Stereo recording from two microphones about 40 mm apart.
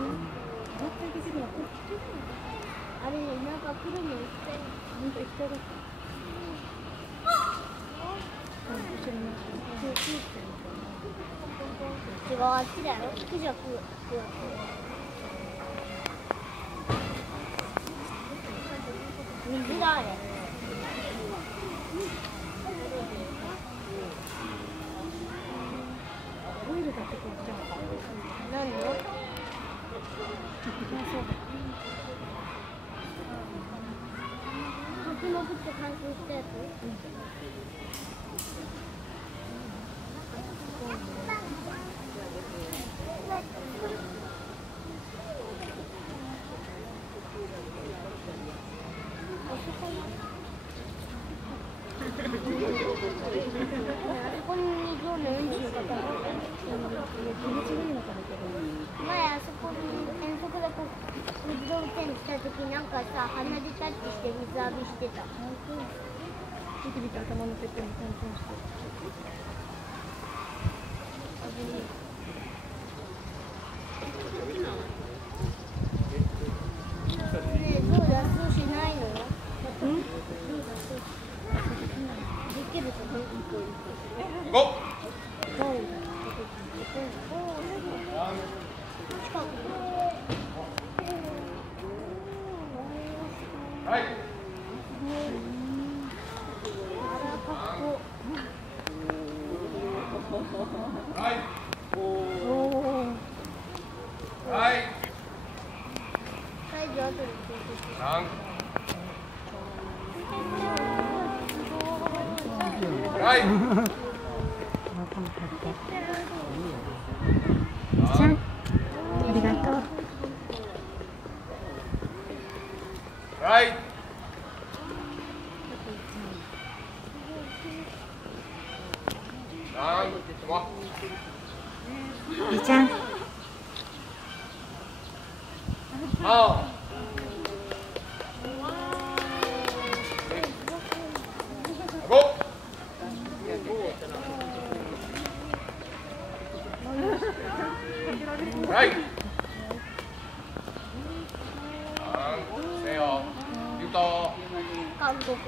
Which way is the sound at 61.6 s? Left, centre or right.
Right.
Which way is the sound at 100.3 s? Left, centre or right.
Left.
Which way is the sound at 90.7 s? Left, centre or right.
Right.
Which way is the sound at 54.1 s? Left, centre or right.
Right.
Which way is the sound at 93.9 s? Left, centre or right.
Centre.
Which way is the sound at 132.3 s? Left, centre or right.
Centre.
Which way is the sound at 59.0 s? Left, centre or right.
Right.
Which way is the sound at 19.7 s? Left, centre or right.
Right.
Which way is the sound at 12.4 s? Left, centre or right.
Right.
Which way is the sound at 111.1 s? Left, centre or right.
Centre.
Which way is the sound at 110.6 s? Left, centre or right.
Right.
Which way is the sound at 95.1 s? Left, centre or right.
Centre.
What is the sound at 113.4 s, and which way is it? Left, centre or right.
Speech, centre.